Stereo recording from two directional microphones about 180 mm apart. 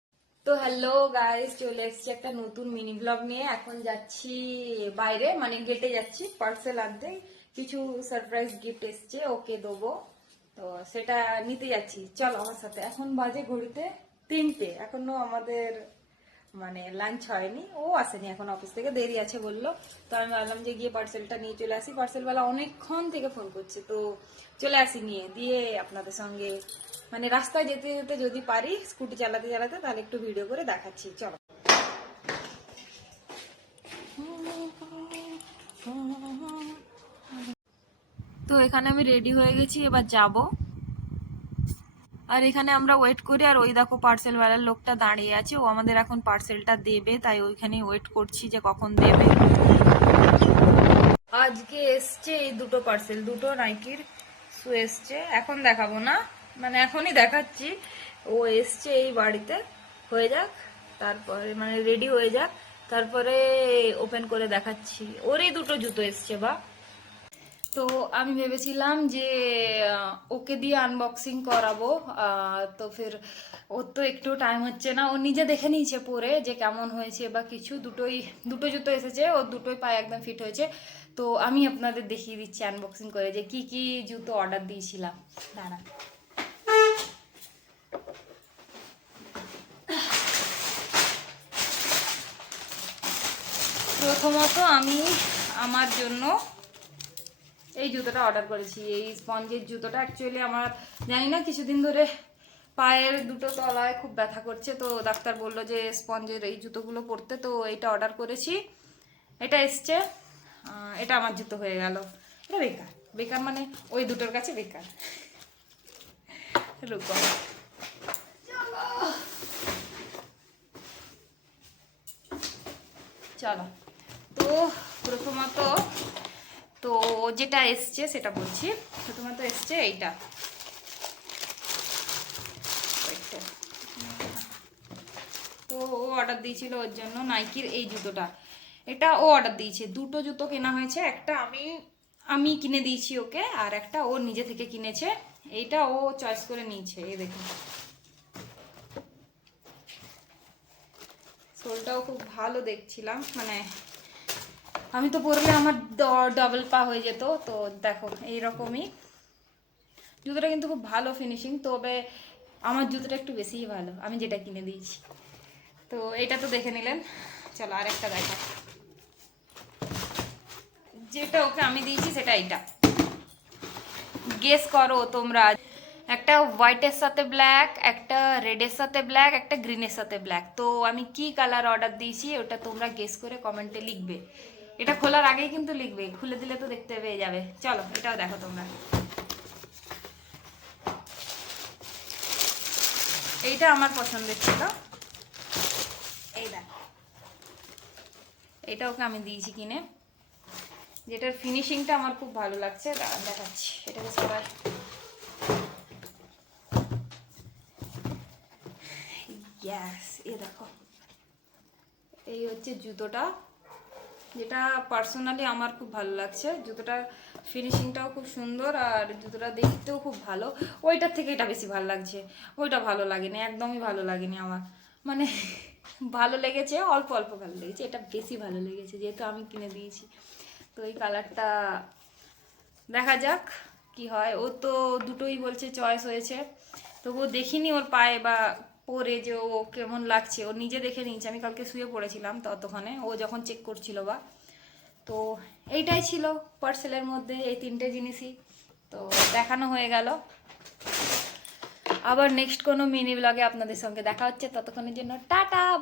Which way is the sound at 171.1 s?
10° right (ahead or behind).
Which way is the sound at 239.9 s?
10° right (ahead or behind).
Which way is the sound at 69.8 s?
10° right (ahead or behind).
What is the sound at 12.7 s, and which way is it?
A woman's voice, 20° right (ahead or behind).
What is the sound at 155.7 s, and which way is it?
A woman's voice, 15° right (ahead or behind).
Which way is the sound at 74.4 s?
35° left (ahead or behind).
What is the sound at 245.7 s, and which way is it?
A woman's voice, 10° right (ahead or behind).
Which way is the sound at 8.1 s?
25° right (ahead or behind).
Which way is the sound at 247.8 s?
5° right (ahead or behind).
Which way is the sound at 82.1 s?
10° right (ahead or behind).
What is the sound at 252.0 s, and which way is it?
A woman's voice, 15° right (ahead or behind).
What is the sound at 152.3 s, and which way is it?
A woman's voice, 10° right (ahead or behind).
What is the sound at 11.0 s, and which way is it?
A woman's voice, 20° right (ahead or behind).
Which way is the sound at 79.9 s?
35° left (ahead or behind).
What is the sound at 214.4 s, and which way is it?
A woman's voice, 10° right (ahead or behind).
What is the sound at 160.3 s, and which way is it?
A woman's voice, 10° right (ahead or behind).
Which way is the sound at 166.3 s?
30° left (ahead or behind).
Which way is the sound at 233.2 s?
10° right (ahead or behind).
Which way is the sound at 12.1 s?
35° right (ahead or behind).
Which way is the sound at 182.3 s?
15° right (ahead or behind).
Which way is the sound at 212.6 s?
10° right (ahead or behind).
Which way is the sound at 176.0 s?
15° right (ahead or behind).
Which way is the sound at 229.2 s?
5° right (ahead or behind).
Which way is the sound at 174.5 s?
5° right (ahead or behind).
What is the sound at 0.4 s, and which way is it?
A woman's voice, 20° right (ahead or behind).